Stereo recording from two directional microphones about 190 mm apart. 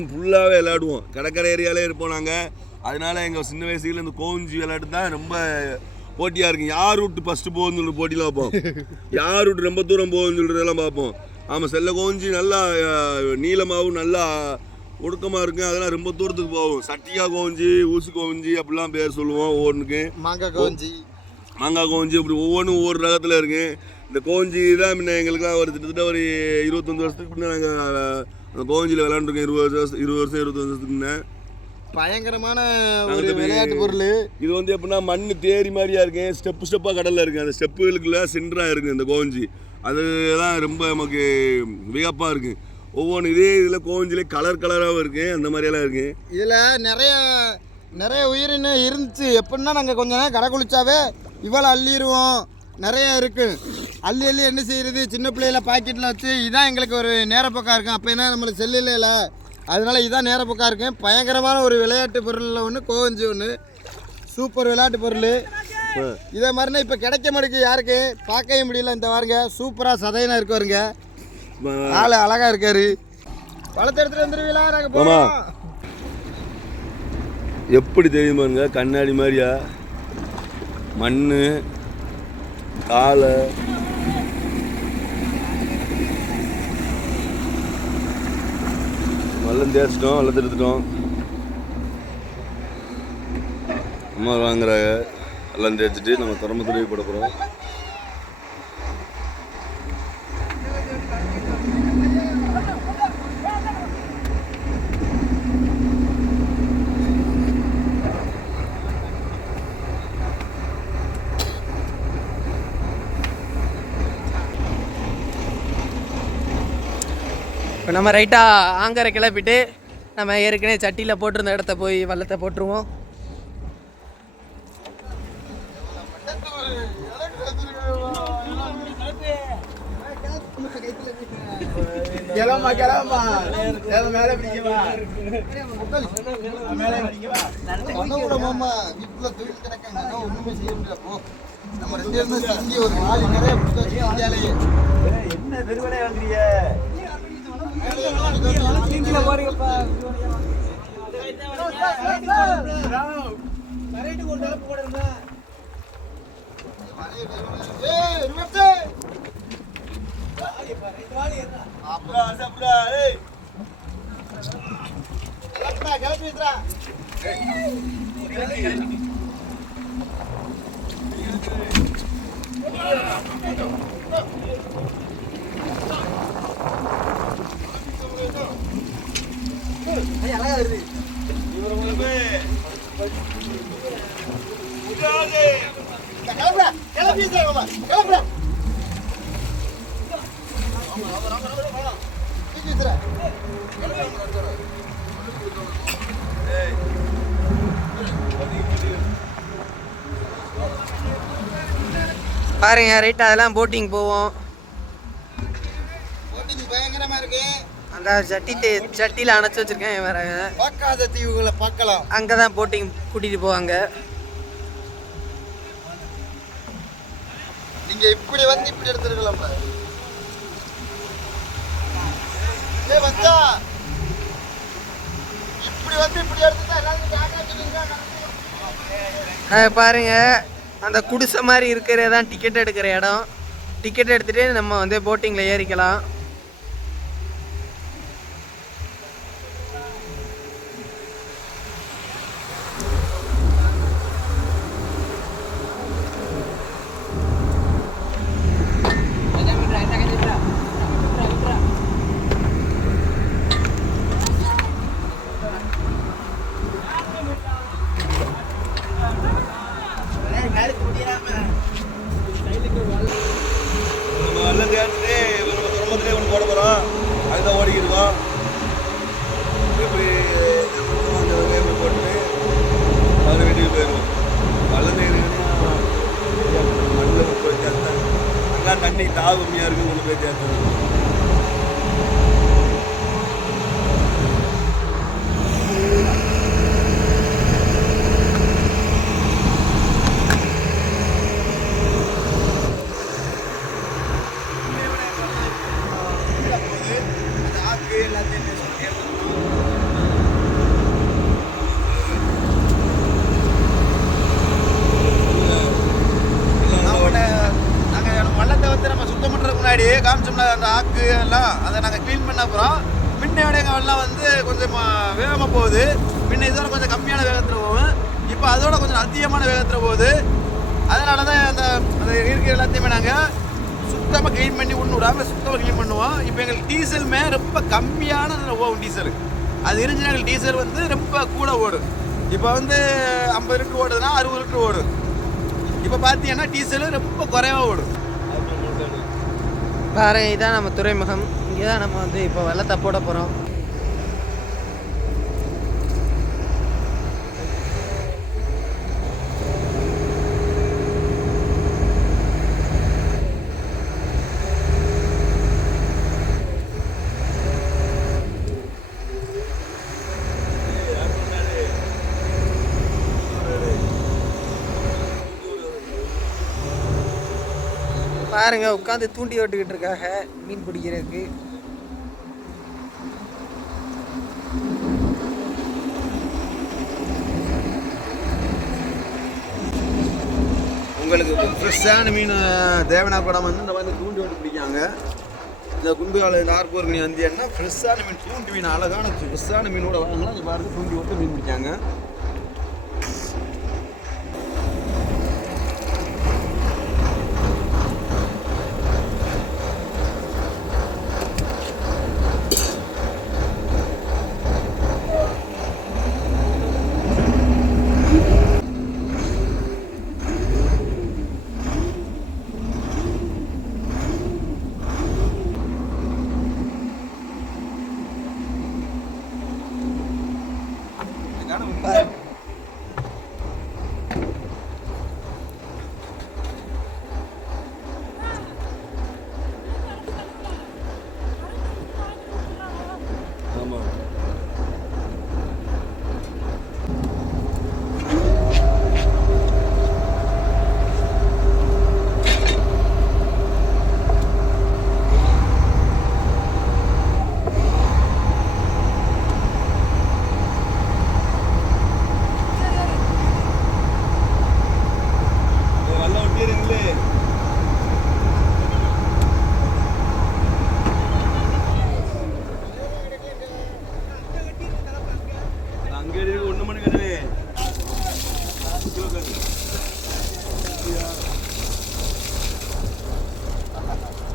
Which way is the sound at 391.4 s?
10° left (ahead or behind).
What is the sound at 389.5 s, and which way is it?
Speech, 65° left (ahead or behind).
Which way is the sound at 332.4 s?
10° left (ahead or behind).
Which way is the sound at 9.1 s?
10° right (ahead or behind).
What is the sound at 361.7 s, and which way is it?
Vehicle, 60° right (ahead or behind).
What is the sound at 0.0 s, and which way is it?
Speech, 5° right (ahead or behind).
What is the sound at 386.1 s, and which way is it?
A man's voice, 40° left (ahead or behind).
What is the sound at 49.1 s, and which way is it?
Speech, 15° left (ahead or behind).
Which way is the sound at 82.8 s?
10° left (ahead or behind).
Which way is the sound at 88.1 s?
20° left (ahead or behind).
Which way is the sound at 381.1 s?
65° left (ahead or behind).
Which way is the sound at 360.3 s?
55° right (ahead or behind).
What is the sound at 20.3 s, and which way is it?
Speech, 35° left (ahead or behind).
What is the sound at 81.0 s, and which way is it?
Speech, centre (ahead or behind).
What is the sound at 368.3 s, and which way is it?
Speech, centre (ahead or behind).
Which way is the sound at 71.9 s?
10° right (ahead or behind).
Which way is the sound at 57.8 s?
5° right (ahead or behind).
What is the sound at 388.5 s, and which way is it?
Speech, 30° left (ahead or behind).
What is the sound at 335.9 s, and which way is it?
Speech, centre (ahead or behind).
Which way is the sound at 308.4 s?
5° right (ahead or behind).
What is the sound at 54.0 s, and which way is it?
Speech, 15° left (ahead or behind).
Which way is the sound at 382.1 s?
35° left (ahead or behind).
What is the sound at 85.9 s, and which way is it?
Vehicle, 55° left (ahead or behind).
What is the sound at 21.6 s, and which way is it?
Speech, 10° right (ahead or behind).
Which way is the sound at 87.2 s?
30° left (ahead or behind).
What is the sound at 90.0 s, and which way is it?
Speech, 5° left (ahead or behind).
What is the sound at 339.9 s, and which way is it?
Speech, centre (ahead or behind).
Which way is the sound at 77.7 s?
5° left (ahead or behind).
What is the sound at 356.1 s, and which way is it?
Vehicle, 55° right (ahead or behind).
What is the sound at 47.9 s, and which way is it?
Speech, 45° left (ahead or behind).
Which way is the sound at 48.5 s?
25° left (ahead or behind).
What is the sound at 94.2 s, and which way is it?
Speech, centre (ahead or behind).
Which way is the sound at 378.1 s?
55° right (ahead or behind).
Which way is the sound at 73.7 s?
65° right (ahead or behind).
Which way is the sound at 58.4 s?
20° right (ahead or behind).